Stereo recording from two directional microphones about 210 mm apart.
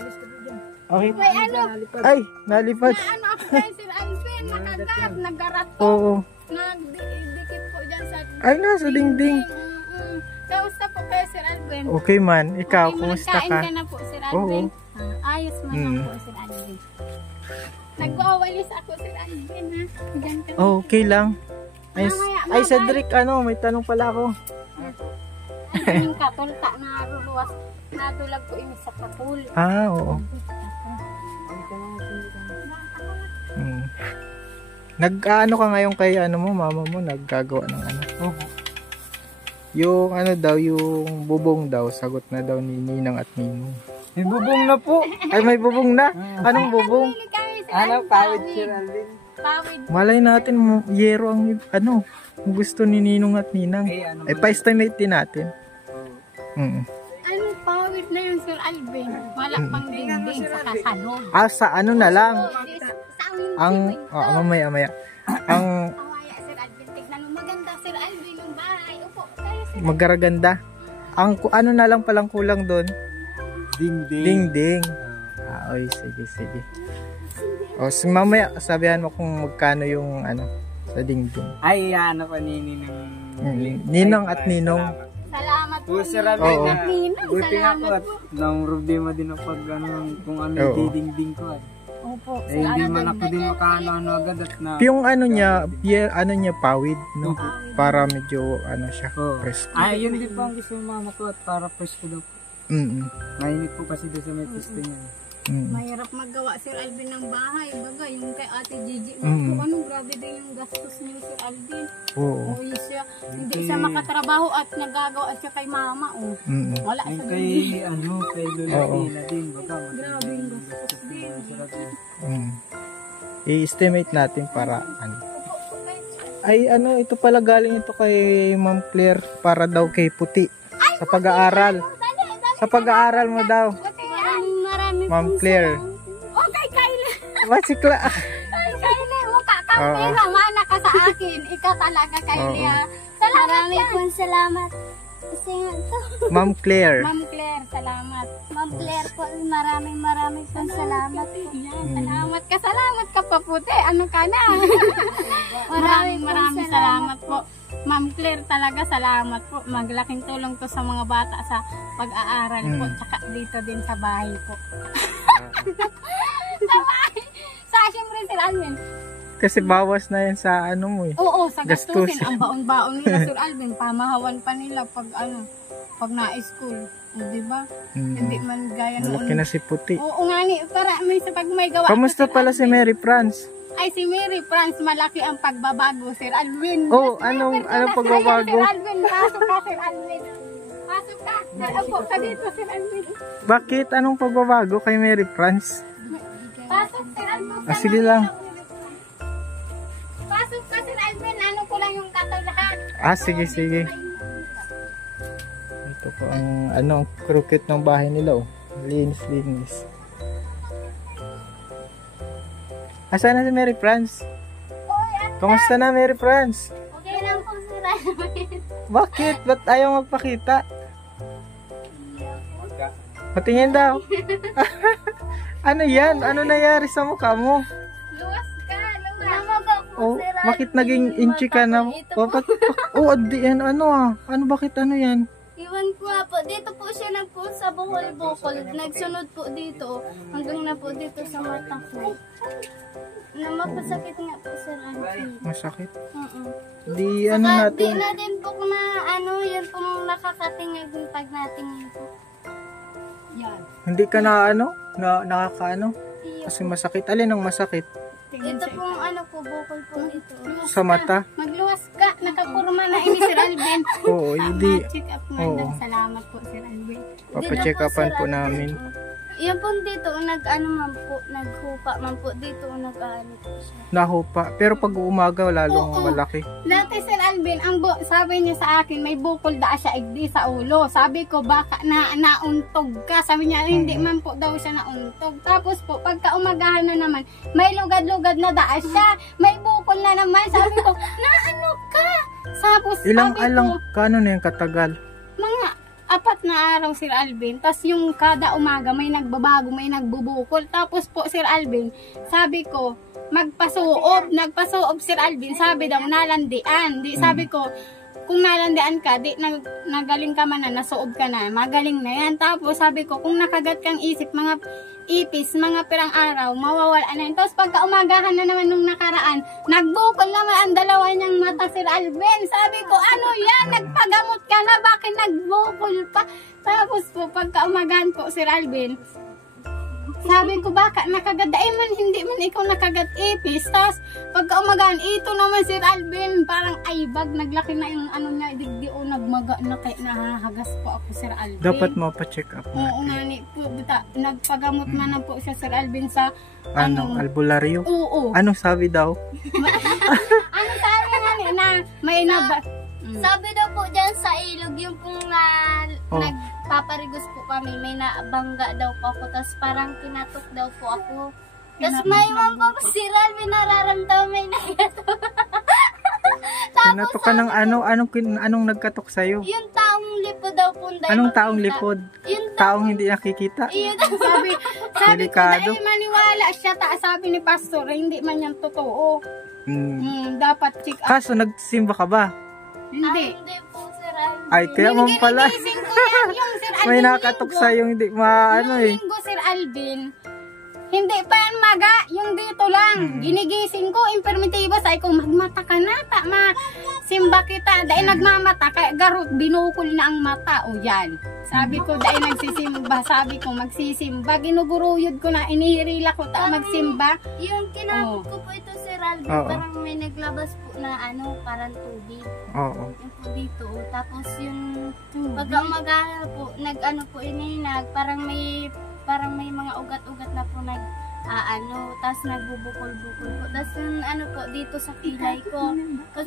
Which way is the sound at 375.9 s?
25° left (ahead or behind).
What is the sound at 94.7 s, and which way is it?
Speech, 10° left (ahead or behind).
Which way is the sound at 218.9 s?
Centre (ahead or behind).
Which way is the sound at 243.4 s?
Centre (ahead or behind).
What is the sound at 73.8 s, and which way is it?
Speech, 10° left (ahead or behind).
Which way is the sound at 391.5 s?
5° left (ahead or behind).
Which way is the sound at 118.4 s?
25° right (ahead or behind).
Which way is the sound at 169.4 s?
10° left (ahead or behind).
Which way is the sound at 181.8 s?
15° left (ahead or behind).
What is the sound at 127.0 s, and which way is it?
Speech, 25° left (ahead or behind).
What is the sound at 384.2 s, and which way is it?
A woman's voice, 10° left (ahead or behind).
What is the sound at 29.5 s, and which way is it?
Speech, 10° left (ahead or behind).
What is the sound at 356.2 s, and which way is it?
Speech, 20° left (ahead or behind).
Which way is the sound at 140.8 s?
15° left (ahead or behind).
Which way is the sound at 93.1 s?
50° left (ahead or behind).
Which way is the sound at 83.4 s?
5° left (ahead or behind).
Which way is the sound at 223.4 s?
5° left (ahead or behind).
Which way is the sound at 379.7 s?
10° left (ahead or behind).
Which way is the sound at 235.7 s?
25° left (ahead or behind).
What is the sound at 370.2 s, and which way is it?
Child singing, 25° left (ahead or behind).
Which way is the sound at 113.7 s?
10° right (ahead or behind).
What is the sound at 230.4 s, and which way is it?
A woman's voice, 5° left (ahead or behind).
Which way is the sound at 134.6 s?
5° left (ahead or behind).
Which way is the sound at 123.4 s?
20° left (ahead or behind).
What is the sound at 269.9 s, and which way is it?
Speech, 5° left (ahead or behind).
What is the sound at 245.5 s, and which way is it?
Speech, 5° left (ahead or behind).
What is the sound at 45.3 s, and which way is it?
Speech, 10° left (ahead or behind).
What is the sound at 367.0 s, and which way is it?
Speech, 10° left (ahead or behind).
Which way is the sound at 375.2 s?
10° left (ahead or behind).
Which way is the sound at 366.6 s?
20° left (ahead or behind).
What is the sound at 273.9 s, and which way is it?
Speech, 10° left (ahead or behind).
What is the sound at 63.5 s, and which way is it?
Speech, 20° left (ahead or behind).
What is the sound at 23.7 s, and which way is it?
Speech, 10° left (ahead or behind).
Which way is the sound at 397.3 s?
10° left (ahead or behind).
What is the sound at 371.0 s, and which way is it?
A woman's voice, 5° left (ahead or behind).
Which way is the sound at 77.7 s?
Centre (ahead or behind).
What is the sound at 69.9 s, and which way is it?
Speech, 20° left (ahead or behind).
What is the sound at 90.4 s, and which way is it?
Speech, 10° left (ahead or behind).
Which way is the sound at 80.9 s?
20° left (ahead or behind).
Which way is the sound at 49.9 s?
20° left (ahead or behind).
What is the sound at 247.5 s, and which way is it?
Child singing, 20° left (ahead or behind).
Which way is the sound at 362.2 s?
25° left (ahead or behind).